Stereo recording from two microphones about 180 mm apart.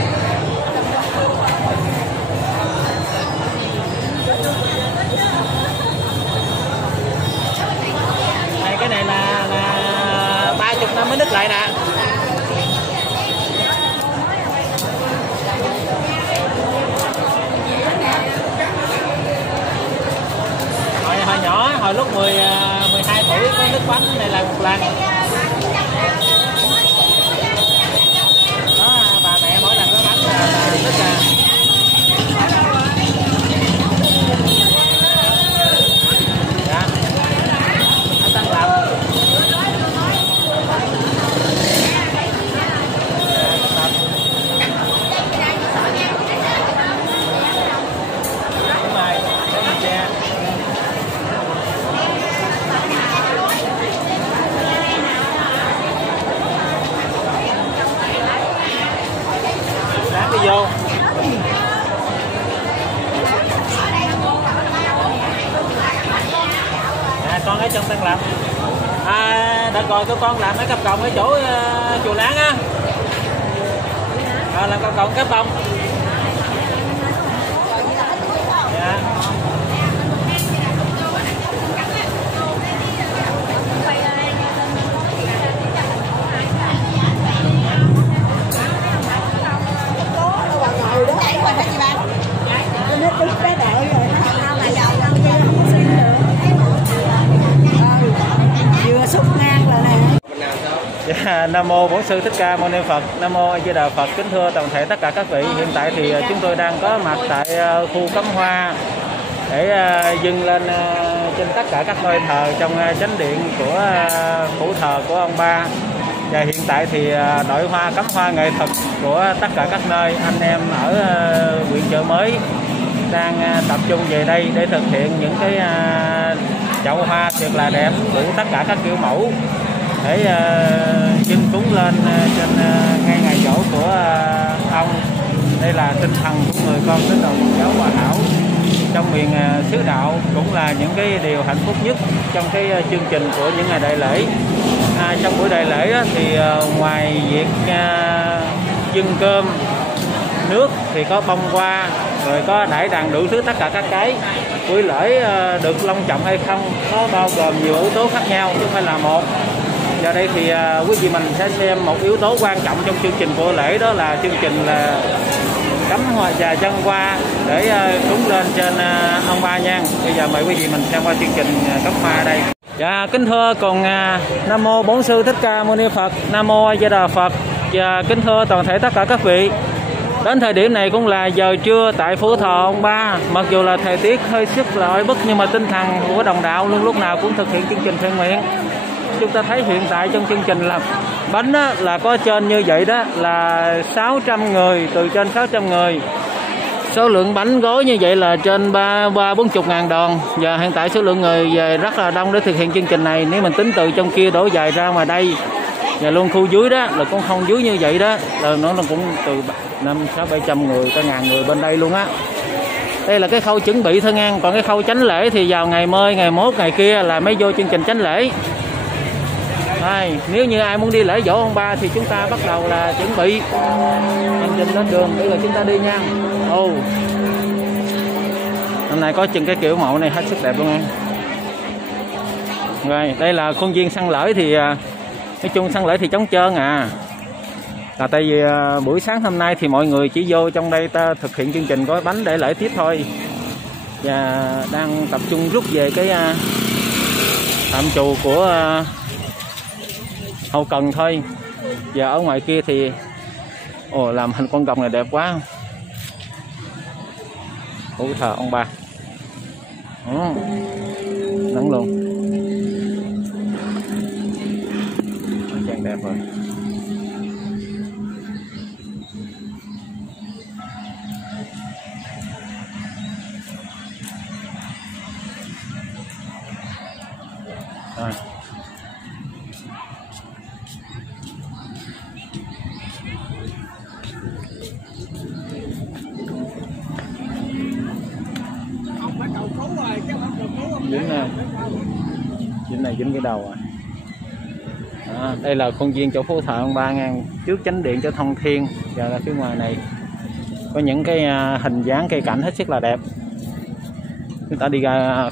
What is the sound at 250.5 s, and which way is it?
Speech, 10° right (ahead or behind).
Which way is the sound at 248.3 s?
5° right (ahead or behind).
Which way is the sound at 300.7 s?
5° right (ahead or behind).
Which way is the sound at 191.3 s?
Centre (ahead or behind).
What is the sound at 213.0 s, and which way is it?
Speech, 15° left (ahead or behind).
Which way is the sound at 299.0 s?
15° right (ahead or behind).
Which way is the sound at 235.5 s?
5° left (ahead or behind).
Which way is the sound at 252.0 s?
25° right (ahead or behind).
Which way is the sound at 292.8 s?
15° left (ahead or behind).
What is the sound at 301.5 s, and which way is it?
Speech, 10° left (ahead or behind).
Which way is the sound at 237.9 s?
5° left (ahead or behind).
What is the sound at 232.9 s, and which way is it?
Speech, 5° right (ahead or behind).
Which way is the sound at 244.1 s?
15° right (ahead or behind).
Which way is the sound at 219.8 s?
Centre (ahead or behind).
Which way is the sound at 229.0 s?
Centre (ahead or behind).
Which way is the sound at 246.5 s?
Centre (ahead or behind).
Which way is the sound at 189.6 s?
10° right (ahead or behind).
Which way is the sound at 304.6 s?
Centre (ahead or behind).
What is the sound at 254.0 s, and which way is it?
Speech, 20° right (ahead or behind).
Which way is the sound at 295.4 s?
5° right (ahead or behind).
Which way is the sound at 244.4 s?
30° right (ahead or behind).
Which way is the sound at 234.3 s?
10° left (ahead or behind).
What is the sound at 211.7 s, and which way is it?
Speech, 15° left (ahead or behind).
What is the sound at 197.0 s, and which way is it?
Speech, 10° left (ahead or behind).